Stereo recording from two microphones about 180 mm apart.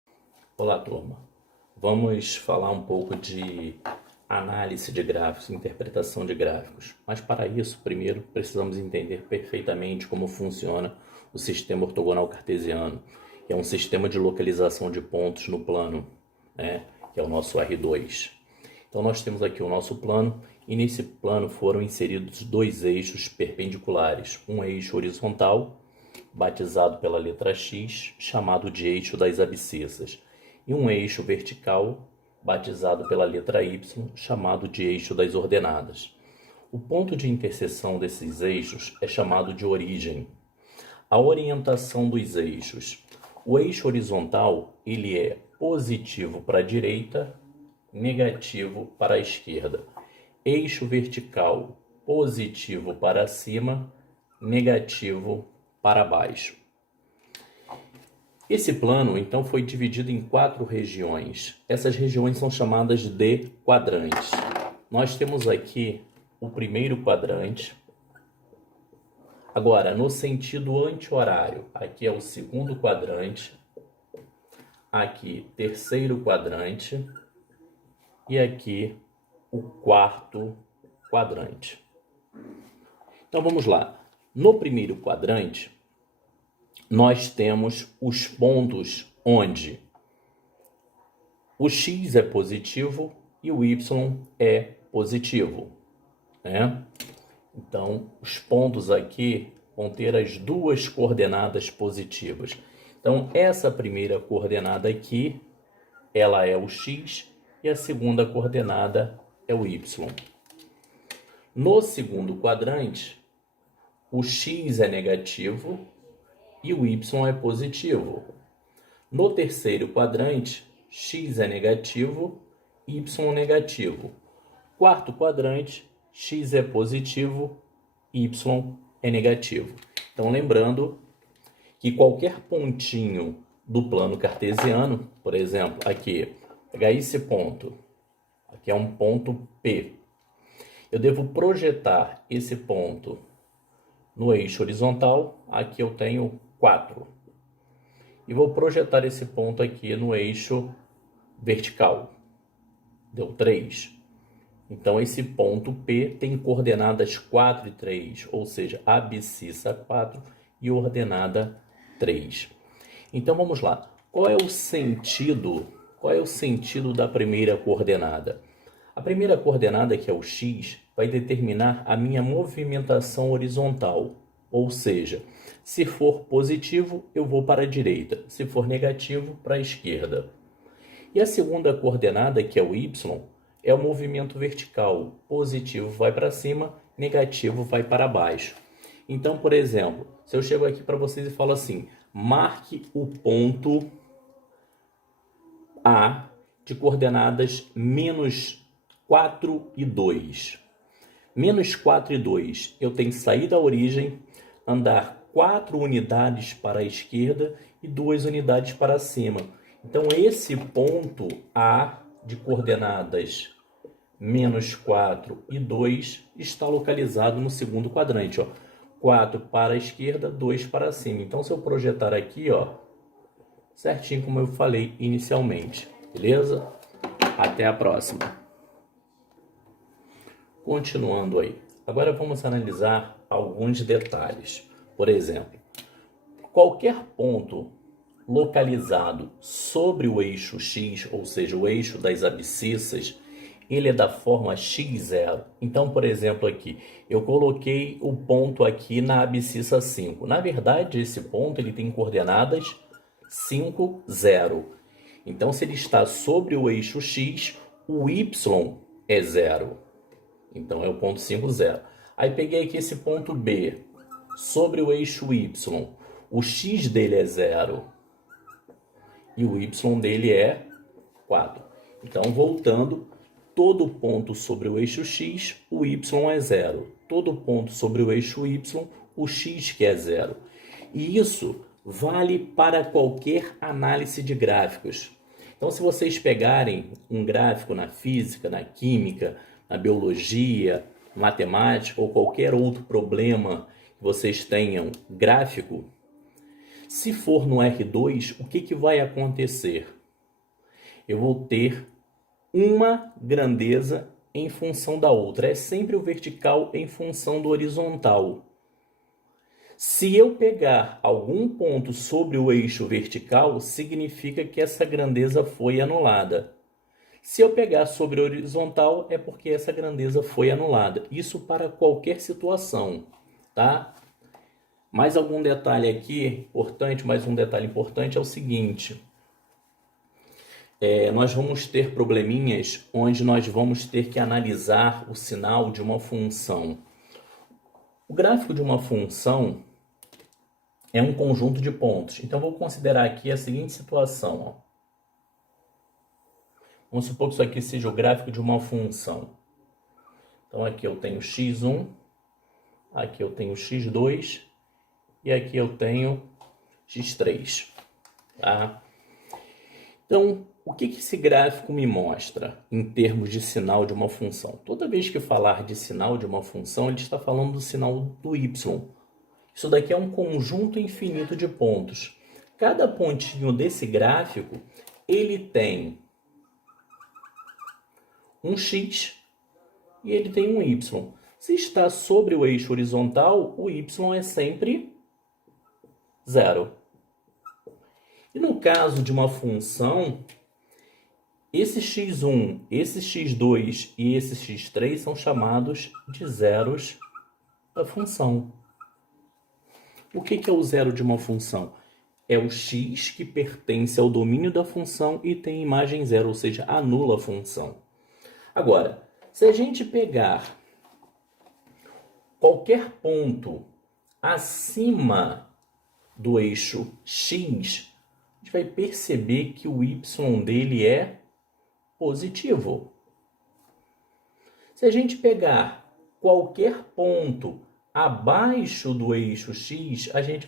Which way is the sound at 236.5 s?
50° right (ahead or behind).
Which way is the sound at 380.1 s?
55° right (ahead or behind).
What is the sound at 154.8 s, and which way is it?
Speech, 50° right (ahead or behind).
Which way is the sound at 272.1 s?
65° right (ahead or behind).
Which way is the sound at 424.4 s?
60° right (ahead or behind).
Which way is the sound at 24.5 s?
60° right (ahead or behind).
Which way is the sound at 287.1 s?
65° right (ahead or behind).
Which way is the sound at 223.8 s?
55° right (ahead or behind).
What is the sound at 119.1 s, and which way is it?
Speech, 60° right (ahead or behind).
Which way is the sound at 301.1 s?
60° right (ahead or behind).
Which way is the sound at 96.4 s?
55° right (ahead or behind).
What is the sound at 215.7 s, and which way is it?
Speech, 55° right (ahead or behind).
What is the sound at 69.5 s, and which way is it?
Speech, 55° right (ahead or behind).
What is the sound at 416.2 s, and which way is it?
Speech, 60° right (ahead or behind).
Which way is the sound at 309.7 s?
60° right (ahead or behind).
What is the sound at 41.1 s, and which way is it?
Speech, 60° right (ahead or behind).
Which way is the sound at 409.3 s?
65° right (ahead or behind).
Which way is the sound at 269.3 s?
60° right (ahead or behind).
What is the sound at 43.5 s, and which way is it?
Speech, 55° right (ahead or behind).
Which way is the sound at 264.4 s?
55° right (ahead or behind).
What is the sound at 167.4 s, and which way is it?
Speech, 55° right (ahead or behind).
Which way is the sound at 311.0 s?
60° right (ahead or behind).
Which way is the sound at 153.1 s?
55° right (ahead or behind).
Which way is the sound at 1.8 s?
60° right (ahead or behind).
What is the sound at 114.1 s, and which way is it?
Speech, 60° right (ahead or behind).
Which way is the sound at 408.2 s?
65° right (ahead or behind).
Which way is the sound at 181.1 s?
55° right (ahead or behind).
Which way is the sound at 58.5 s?
60° right (ahead or behind).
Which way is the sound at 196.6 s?
55° right (ahead or behind).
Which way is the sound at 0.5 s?
60° right (ahead or behind).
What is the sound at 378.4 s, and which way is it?
Speech, 55° right (ahead or behind).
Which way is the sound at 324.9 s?
55° right (ahead or behind).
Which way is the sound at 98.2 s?
45° right (ahead or behind).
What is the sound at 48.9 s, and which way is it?
Speech, 60° right (ahead or behind).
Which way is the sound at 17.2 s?
60° right (ahead or behind).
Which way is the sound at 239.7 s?
50° right (ahead or behind).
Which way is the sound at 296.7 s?
60° right (ahead or behind).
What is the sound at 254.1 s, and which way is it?
Speech, 60° right (ahead or behind).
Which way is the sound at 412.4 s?
50° right (ahead or behind).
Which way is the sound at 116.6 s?
60° right (ahead or behind).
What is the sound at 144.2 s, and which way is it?
Speech, 55° right (ahead or behind).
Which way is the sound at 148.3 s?
55° right (ahead or behind).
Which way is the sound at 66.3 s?
45° right (ahead or behind).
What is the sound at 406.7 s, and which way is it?
Speech, 60° right (ahead or behind).